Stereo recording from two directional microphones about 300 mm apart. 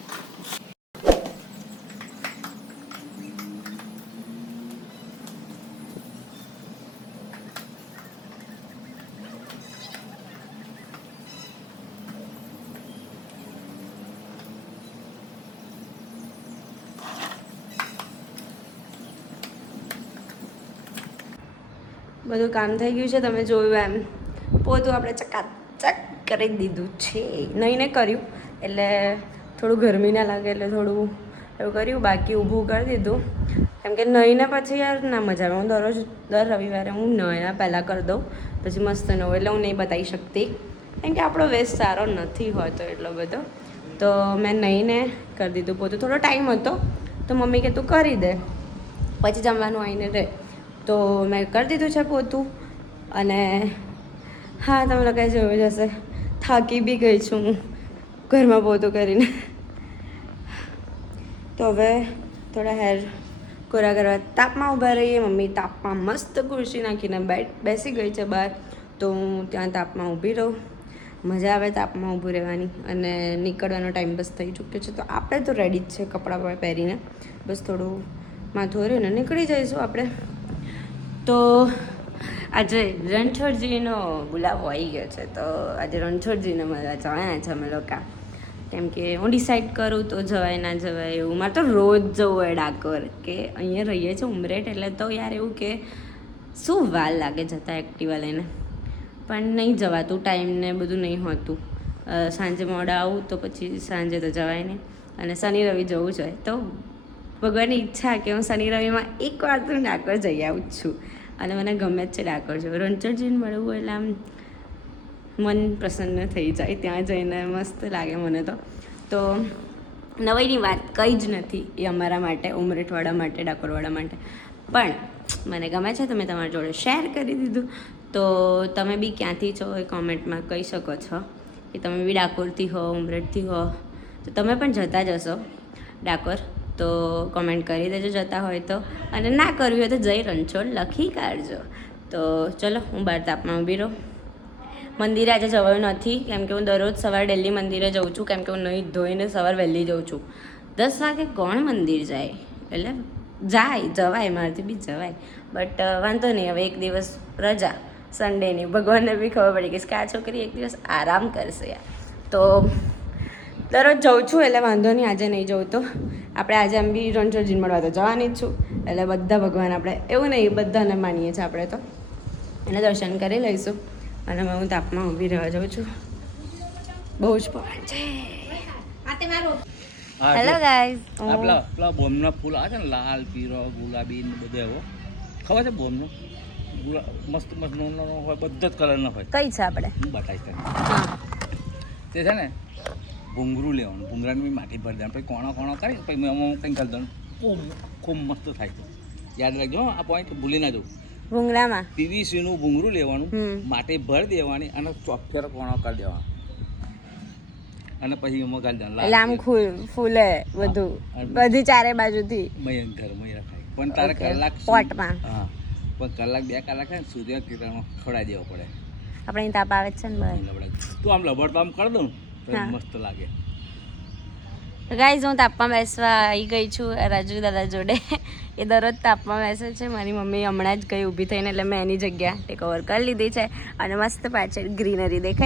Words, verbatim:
બધું કામ થઈ ગયું છે, તમે જોયું એમ પોતું આપણે ચકાચક કરી દીધું છે. નહીં ને કર્યું એટલે થોડું ગરમી ના લાગે એટલે થોડું એવું કર્યું, બાકી ઊભું કરી દીધું. કેમ કે નહીંને પછી યાર ના મજા આવે. હું દરરોજ દર રવિવારે હું નહીંના પહેલાં કરી દઉં, પછી મસ્ત નવું એટલે હું નહીં બતાવી શકતી, કેમ કે આપણો વેસ્ટ સારો નથી હોતો એટલો બધો. તો મેં નહીંને કરી દીધું પોતું. થોડો ટાઈમ હતો તો મમ્મી કે તું કરી દે, પછી જમવાનું આવીને રહે. તો મેં કરી દીધું છે પોતું. અને હા, તમે લોકો જોયું જ હશે, થાકી બી ગઈ છું હું ઘરમાં પોતું કરીને. તો હવે થોડા હેર કોરા કરવા તાપમાં ઊભા રહીએ. મમ્મી તાપમાં મસ્ત ખુરશી નાખીને બેઠ બેસી ગઈ છે બહાર, તો હું ત્યાં તાપમાં ઊભી રહું. મજા આવે તાપમાં ઊભું રહેવાની. અને નીકળવાનો ટાઈમ બસ થઈ ચૂક્યો છે, તો આપણે તો રેડી જ છે કપડાં પહેરીને. બસ થોડું માથું ઓર્યું ને નીકળી જઈશું આપણે. તો આજે રણછોડજીનો બોલાવો આવી ગયો છે, તો આજે રણછોડજીને મળવા જવાના છે અમે લોકો. કેમ કે હું ડિસાઈડ કરું તો જવાય ના જવાય એવું. મારે તો રોજ જવું હોય ડાકોર, કે અહીંયા રહીએ છીએ ઉમરેઠ, એટલે તો યાર એવું કે શું વાર લાગે જતા એક્ટિવા લઈને. પણ નહીં જવાતું, ટાઈમને બધું નહીં હોતું. સાંજે મોડા આવું તો પછી સાંજે તો જવાય નહીં. અને શનિ રવિ જવું જોઈએ, તો ભગવાનની ઈચ્છા કે હું શનિ રવિમાં એક વાર તો ડાકોર જઈ આવું જ છું. અને મને ગમે જ છે ડાકોર જવું. રણછોડજીને મળવું એટલે આમ મન પ્રસન્ન થઈ જાય, ત્યાં જઈને મસ્ત લાગે મને તો. તો નવાઈની વાત કંઈ જ નથી એ અમારા માટે, ઉમરેઠવાળા માટે, ડાકોરવાળા માટે. પણ મને ગમે છે, તો મેં તમારી જોડે શેર કરી દીધું. તો તમે બી ક્યાંથી છો એ કોમેન્ટમાં કહી શકો છો, કે તમે બી ડાકોરથી હો, ઉમરેઠથી હો, તો તમે પણ જતા જ હશો ડાકોર. તો કોમેન્ટ કરી દેજો જતા હોય તો, અને ના કરવી હોય તો જય રણછોડ લખી કાઢજો. તો ચલો, હું બહાર તાપમાં ઊભી રહું. મંદિરે આજે જવાયું નથી, કેમ કે હું દરરોજ સવારે ડેલી મંદિરે જાઉં છું. કેમ કે હું નહીં ધોઈને સવારે વહેલી જાઉં છું. દસ વાગે કોણ મંદિર જાય? એટલે જાય, જવાય, મારાથી બી જવાય. બટ વાંધો નહીં, હવે એક દિવસ રજા સન્ડેની, ભગવાનને બી ખબર પડી ગઈ કે આ છોકરી એક દિવસ આરામ કરશે યાર. તો દરરોજ જાઉં છું એટલે વાંધો નહીં, આજે નહીં જવું. તો આપણે આજે આમ બી રણછોડજીને મળવા તો જવાની જ છું. એટલે બધા ભગવાન આપણે એવું નહીં, બધાને માનીએ છીએ આપણે, તો એને દર્શન કરી લઈશું. અને હું તાપમાં ઊભી રહેવા જાઉં છું. બહુ જ પવન છે. હેલો ગાઈઝ, પેલા પેલા બોમના ફૂલ આવે છે ને, લાલ, પીળો, ગુલાબી ને બધે એવો ખબર છે? બોમનો મસ્ત મસ્ત નો હોય, બધા જ કલરના હોય. કઈ છે આપણે? હું બતાવીશ તને. તે છે ને ભૂંગરું લેવાનું, ભૂંગરાની માટી ભરી દેવાનું, પછી કોણો કોણો કરી, પછી મેં એમાં કંઈ કરી દેવાનું. ખૂબ ખૂબ મસ્ત થાય છે. યાદ રાખજો આ પોઈન્ટ, ભૂલી ના જવું. ભૂંગરામાં પીવીસીનું ભૂંગરું લેવાનું, માટી ભરી દેવાની અને ચોફેર કોણો કરી દેવાનો, અને પછી એમાં કરી દેવાનું. એટલે આમ ફૂલે બધું, બધી ચારે બાજુથી ભયંકર મય રખાય. પણ તારે કલાક પોટમાં, હા, પણ કલાક બે કલાક છે ને સૂર્ય કિરણમાં ખવડાવી દેવો પડે. આપણે તાપ આવે છે ને બરાબર, તું આમ લબડ આમ કરી દઉં મસ્ત લાગે. ગાઈઝ, હું તાપમાં બેસવા આવી ગઈ છું રાજુ દાદા જોડે. એ દરરોજ તાપમાં બેસે છે. મારી મમ્મી હમણાં જ ગઈ ઊભી થઈને, એટલે મેં એની જગ્યા ટેક ઓવર કરી લીધી છે. અને મસ્ત પાછળ ગ્રીનરી દેખાય.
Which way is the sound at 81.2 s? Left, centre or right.
Centre.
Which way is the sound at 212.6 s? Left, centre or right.
Left.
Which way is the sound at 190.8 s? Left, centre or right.
Centre.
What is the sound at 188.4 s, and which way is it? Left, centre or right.
Speech, left.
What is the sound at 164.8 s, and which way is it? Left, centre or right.
A woman's voice, centre.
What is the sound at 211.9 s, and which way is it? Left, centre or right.
A woman's voice, centre.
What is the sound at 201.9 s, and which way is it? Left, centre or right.
Speech, left.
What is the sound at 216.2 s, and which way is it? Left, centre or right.
Speech, left.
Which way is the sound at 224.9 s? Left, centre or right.
Centre.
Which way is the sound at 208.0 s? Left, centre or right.
Left.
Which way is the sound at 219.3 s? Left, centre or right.
Centre.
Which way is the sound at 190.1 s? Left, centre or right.
Left.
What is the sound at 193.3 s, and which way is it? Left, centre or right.
Speech, left.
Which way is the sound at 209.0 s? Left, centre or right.
Centre.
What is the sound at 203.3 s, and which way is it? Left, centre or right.
Speech, centre.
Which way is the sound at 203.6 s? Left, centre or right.
Left.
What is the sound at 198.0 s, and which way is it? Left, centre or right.
Speech, left.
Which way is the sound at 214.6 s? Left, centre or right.
Centre.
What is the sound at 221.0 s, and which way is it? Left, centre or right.
Speech, left.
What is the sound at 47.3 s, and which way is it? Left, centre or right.
A woman's voice, centre.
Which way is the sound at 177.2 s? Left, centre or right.
Centre.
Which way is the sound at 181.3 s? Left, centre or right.
Left.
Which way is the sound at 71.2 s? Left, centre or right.
Centre.